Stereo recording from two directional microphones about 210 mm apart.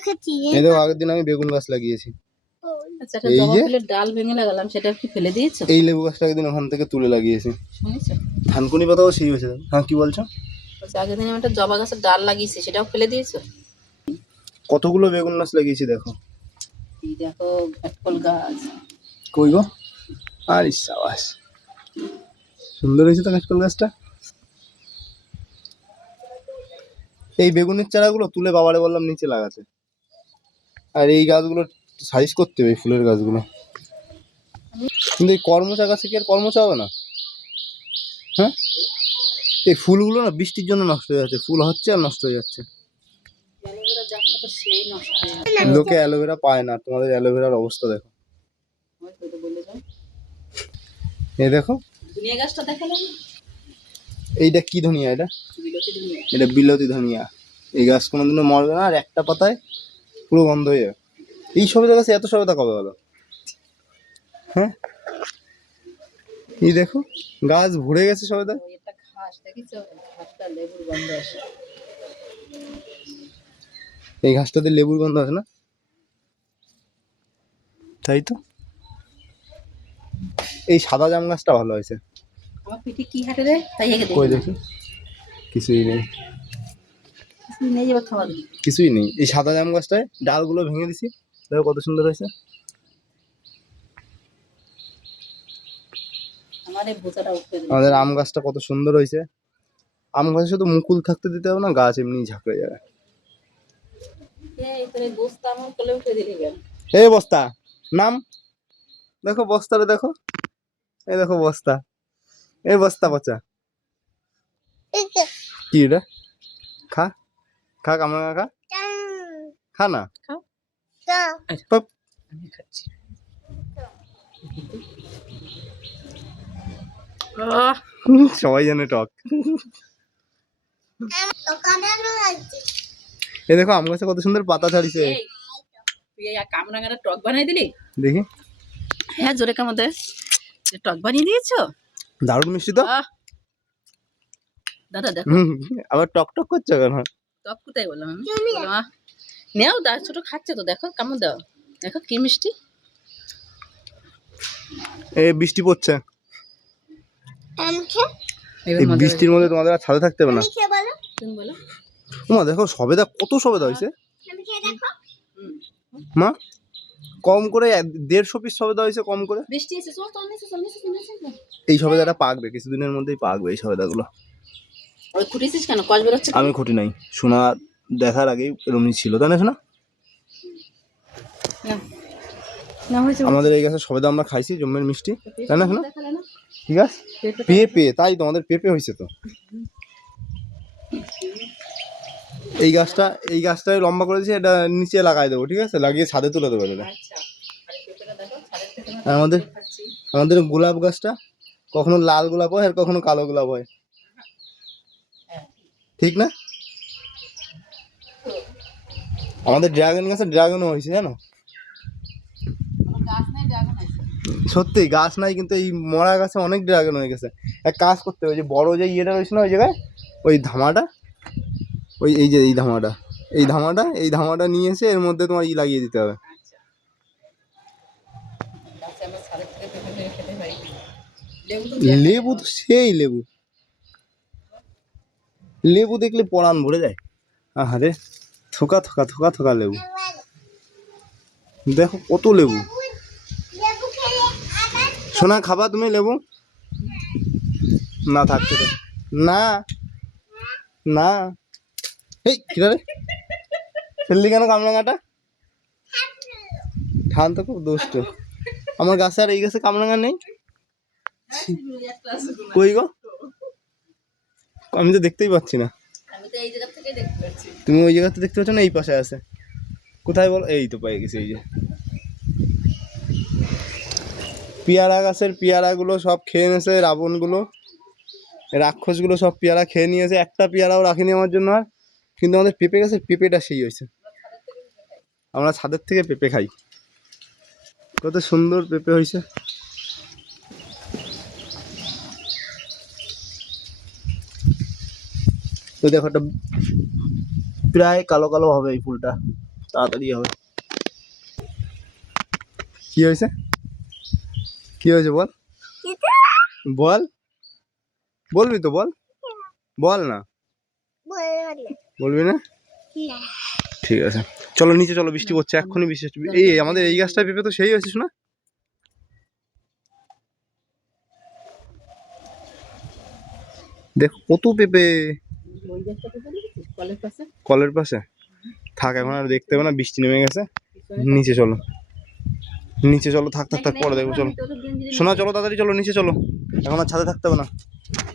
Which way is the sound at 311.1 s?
10° left (ahead or behind).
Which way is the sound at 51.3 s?
15° left (ahead or behind).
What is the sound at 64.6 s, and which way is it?
Speech, 30° left (ahead or behind).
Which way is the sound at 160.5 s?
50° left (ahead or behind).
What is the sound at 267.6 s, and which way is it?
Speech, 50° left (ahead or behind).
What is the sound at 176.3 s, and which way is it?
Speech, 15° left (ahead or behind).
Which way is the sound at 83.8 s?
40° left (ahead or behind).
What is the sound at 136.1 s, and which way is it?
Speech, 50° left (ahead or behind).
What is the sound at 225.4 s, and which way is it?
Speech, 20° left (ahead or behind).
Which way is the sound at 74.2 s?
25° left (ahead or behind).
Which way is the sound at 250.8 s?
20° left (ahead or behind).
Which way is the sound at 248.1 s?
15° left (ahead or behind).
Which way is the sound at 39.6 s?
35° left (ahead or behind).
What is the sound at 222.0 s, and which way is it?
Speech, 25° left (ahead or behind).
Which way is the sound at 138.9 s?
20° left (ahead or behind).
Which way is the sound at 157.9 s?
10° left (ahead or behind).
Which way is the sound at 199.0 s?
20° left (ahead or behind).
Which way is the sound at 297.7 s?
20° left (ahead or behind).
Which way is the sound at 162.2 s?
15° left (ahead or behind).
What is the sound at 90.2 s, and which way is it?
Speech, 40° left (ahead or behind).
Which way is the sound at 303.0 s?
20° left (ahead or behind).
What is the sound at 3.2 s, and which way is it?
Speech, 20° left (ahead or behind).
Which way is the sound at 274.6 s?
25° left (ahead or behind).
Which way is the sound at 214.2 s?
25° left (ahead or behind).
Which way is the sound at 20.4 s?
10° left (ahead or behind).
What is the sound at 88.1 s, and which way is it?
Speech, 50° left (ahead or behind).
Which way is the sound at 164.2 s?
50° left (ahead or behind).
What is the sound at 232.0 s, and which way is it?
Speech, 20° left (ahead or behind).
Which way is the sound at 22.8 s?
20° left (ahead or behind).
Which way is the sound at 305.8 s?
10° left (ahead or behind).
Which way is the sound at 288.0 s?
20° left (ahead or behind).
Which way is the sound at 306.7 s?
25° left (ahead or behind).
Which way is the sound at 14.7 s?
15° left (ahead or behind).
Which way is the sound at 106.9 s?
25° left (ahead or behind).